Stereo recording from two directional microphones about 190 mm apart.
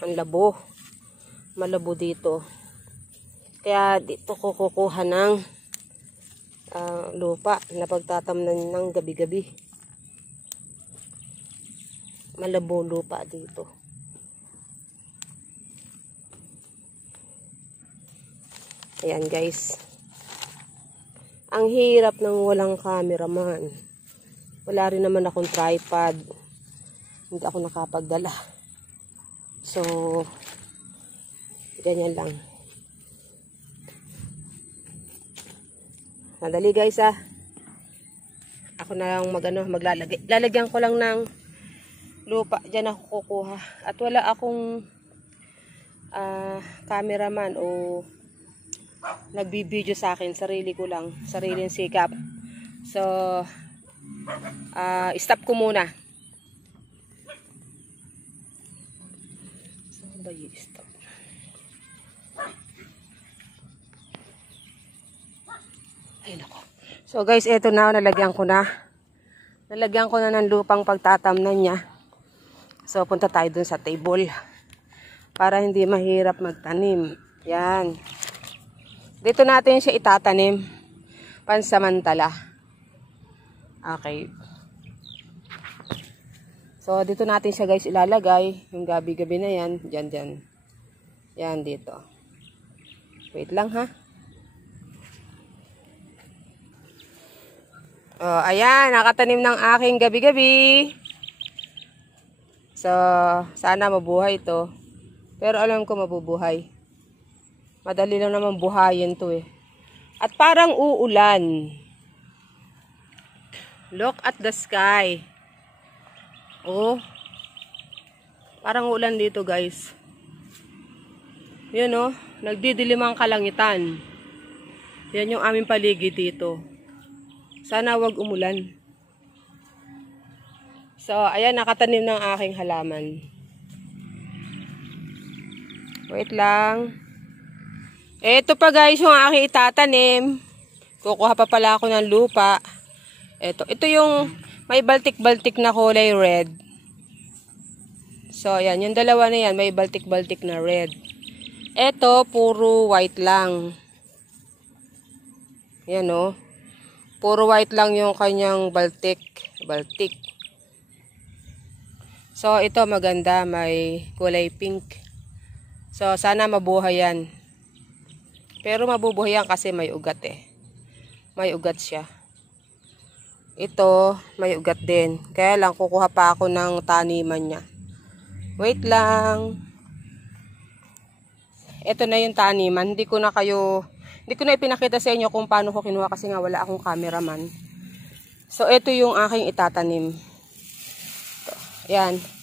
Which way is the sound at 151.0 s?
40° left (ahead or behind).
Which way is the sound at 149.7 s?
5° right (ahead or behind).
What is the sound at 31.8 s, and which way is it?
Speech, 20° right (ahead or behind).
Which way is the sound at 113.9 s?
5° left (ahead or behind).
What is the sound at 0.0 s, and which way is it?
Speech, 5° right (ahead or behind).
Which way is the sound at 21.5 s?
10° right (ahead or behind).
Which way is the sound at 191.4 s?
Centre (ahead or behind).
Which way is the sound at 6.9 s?
Centre (ahead or behind).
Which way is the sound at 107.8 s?
Centre (ahead or behind).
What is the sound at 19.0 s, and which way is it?
Speech, 10° right (ahead or behind).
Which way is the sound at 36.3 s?
15° right (ahead or behind).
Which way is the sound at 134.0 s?
45° right (ahead or behind).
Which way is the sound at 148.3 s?
5° left (ahead or behind).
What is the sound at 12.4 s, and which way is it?
Speech, centre (ahead or behind).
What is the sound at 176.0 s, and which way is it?
A woman's voice, 5° left (ahead or behind).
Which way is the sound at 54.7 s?
Centre (ahead or behind).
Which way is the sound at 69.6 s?
25° left (ahead or behind).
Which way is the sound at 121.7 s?
Centre (ahead or behind).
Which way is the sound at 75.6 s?
5° left (ahead or behind).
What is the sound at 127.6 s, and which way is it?
Speech, centre (ahead or behind).